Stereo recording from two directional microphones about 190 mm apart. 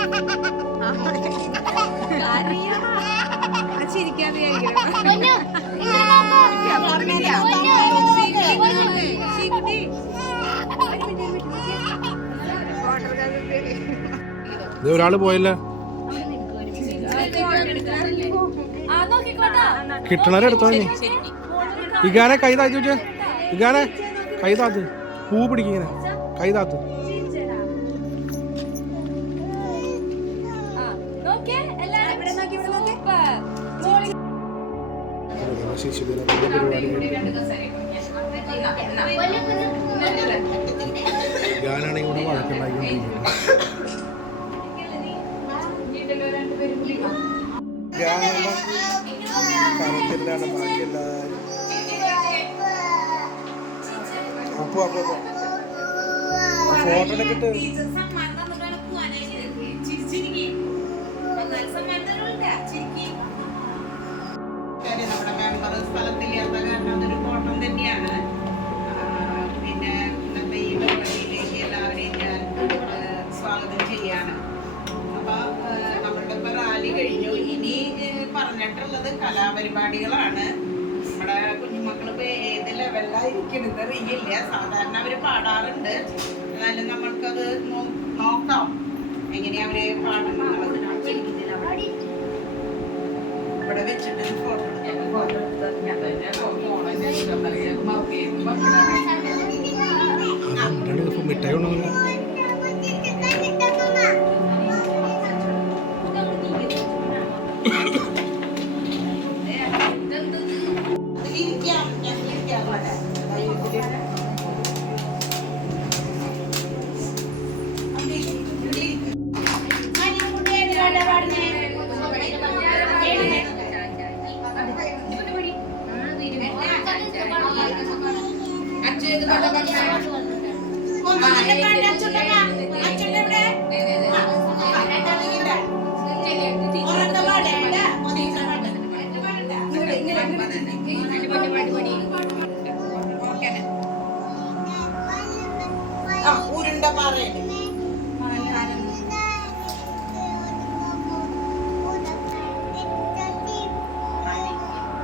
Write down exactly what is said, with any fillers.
ഒരാള് പോയല്ലോ. കിട്ടണരെടുത്തോ ഇഗാനെ കൈ താത്തു വെച്ചേ. ഇഗാനെ കൈ താത്ത്, പൂ പിടിക്കിങ്ങനെ കൈ താത്ത്. ശിശുദിനത്തിന്റെ പരിപാടി ഞാനാണെങ്കിൽ ഇവിടെ വഴക്കുണ്ടാക്കിക്കൊണ്ടിരിക്കുന്നത്. കറക്റ്റില്ലാണ് ബാക്കി എല്ലാവരും. അപ്പോ അപ്പോ ഫോട്ടോ എടുത്തിട്ട് നമ്മുടെ മെമ്പർ സ്ഥലത്തില്ലാത്ത കാരണം അതൊരു കോട്ടം തന്നെയാണ്. പിന്നെ ഇന്നത്തെ ഈ പരിപാടിയിലേക്ക് എല്ലാവരെയും ഞാൻ സ്വാഗതം ചെയ്യാണ്. അപ്പൊ നമ്മളുടെ ഇപ്പൊ റാലി കഴിഞ്ഞു. ഇനി പറഞ്ഞിട്ടുള്ളത് കലാപരിപാടികളാണ്. നമ്മുടെ കുഞ്ഞുമക്കളിപ്പോ ഏത് ലെവലിലായിരിക്കുന്നത് അറിയില്ല. സാധാരണ അവര് പാടാറുണ്ട്, എന്നാലും നമ്മൾക്കത് നോക്കാം എങ്ങനെയാ അവര് പാടുന്നത്. ഇവിടെ വെച്ചിട്ട് ഫോട്ടോ ഫോട്ടോ മിഠായി ഉണ്ടോ? ഉരുണ്ട പാറയുണ്ട്.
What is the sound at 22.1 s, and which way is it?
Speech, 5° right (ahead or behind).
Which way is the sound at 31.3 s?
55° right (ahead or behind).